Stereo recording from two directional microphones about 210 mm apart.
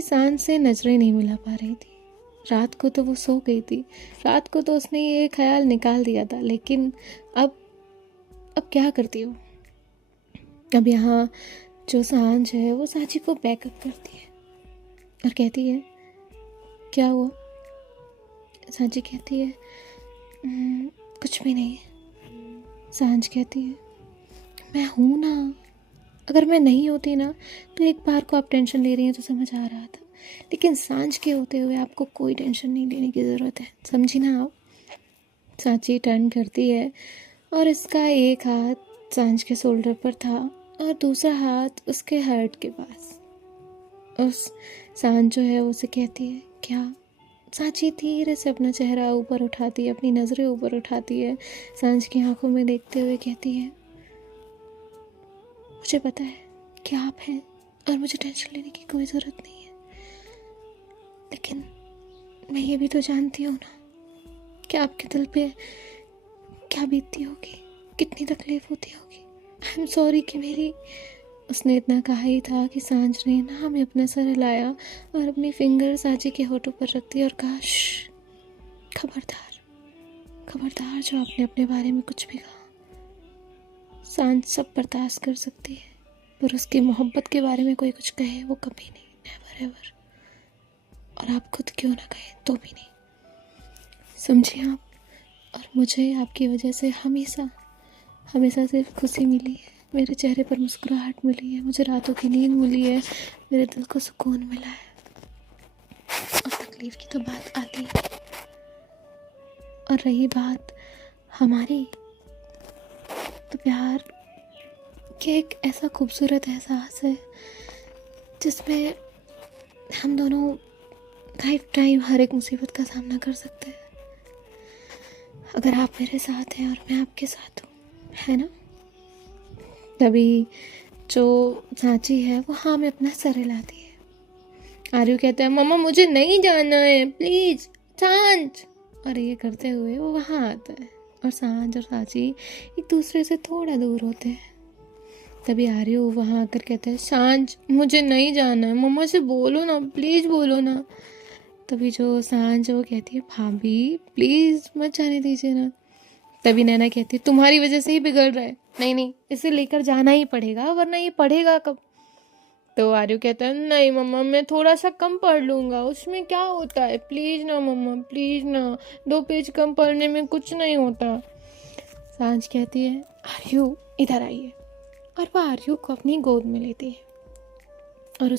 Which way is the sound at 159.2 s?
40° right (ahead or behind).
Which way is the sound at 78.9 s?
50° right (ahead or behind).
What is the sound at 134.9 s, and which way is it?
A woman's voice, 50° right (ahead or behind).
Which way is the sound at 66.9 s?
50° right (ahead or behind).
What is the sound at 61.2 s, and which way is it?
A child's voice, 50° right (ahead or behind).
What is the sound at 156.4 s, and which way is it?
A woman's voice, 50° right (ahead or behind).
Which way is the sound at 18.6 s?
50° right (ahead or behind).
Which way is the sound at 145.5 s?
50° right (ahead or behind).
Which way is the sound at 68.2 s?
50° right (ahead or behind).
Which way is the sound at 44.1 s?
50° right (ahead or behind).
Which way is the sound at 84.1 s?
50° right (ahead or behind).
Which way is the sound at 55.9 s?
45° right (ahead or behind).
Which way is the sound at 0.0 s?
50° right (ahead or behind).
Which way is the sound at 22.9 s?
50° right (ahead or behind).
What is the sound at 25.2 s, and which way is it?
A woman's voice, 50° right (ahead or behind).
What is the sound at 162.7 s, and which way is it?
A woman's voice, 45° right (ahead or behind).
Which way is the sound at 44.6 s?
50° right (ahead or behind).